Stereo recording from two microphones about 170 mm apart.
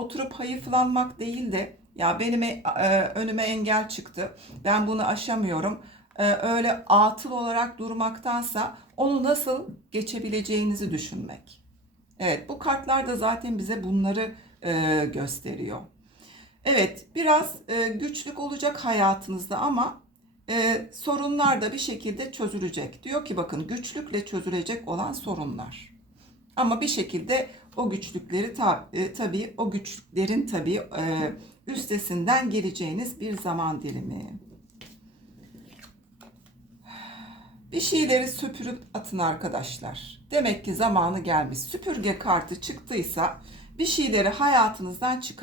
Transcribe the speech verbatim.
oturup hayıflanmak değil de ya benim e, önüme engel çıktı, ben bunu aşamıyorum, e, öyle atıl olarak durmaktansa onu nasıl geçebileceğinizi düşünmek. Evet, bu kartlar da zaten bize bunları e, gösteriyor. Evet, biraz e, güçlük olacak hayatınızda ama e, sorunlar da bir şekilde çözülecek. Diyor ki bakın, güçlükle çözülecek olan sorunlar. Ama bir şekilde o güçlükleri tab e, tabii o güçlüklerin tabii e, üstesinden geleceğiniz bir zaman dilimi. Bir şeyleri süpürüp atın arkadaşlar. Demek ki zamanı gelmiş. Süpürge kartı çıktıysa bir şeyleri hayatınızdan çıkar.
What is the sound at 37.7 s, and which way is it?
A woman's voice, 30° right (ahead or behind).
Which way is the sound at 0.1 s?
35° right (ahead or behind).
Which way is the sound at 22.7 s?
30° right (ahead or behind).